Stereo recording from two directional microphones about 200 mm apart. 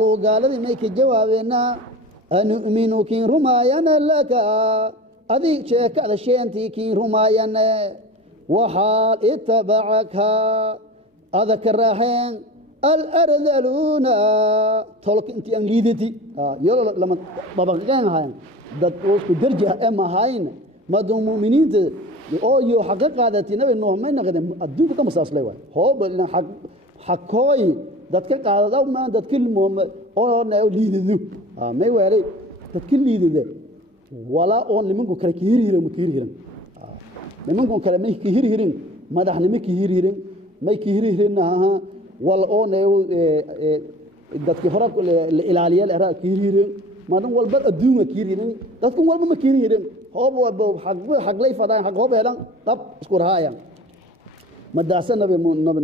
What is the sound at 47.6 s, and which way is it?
A man's voice, 30° right (ahead or behind).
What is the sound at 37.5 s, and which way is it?
A man's voice, 25° right (ahead or behind).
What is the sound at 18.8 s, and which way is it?
A man's voice, 25° right (ahead or behind).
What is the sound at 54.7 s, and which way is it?
A man's voice, 30° right (ahead or behind).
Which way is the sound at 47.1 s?
50° right (ahead or behind).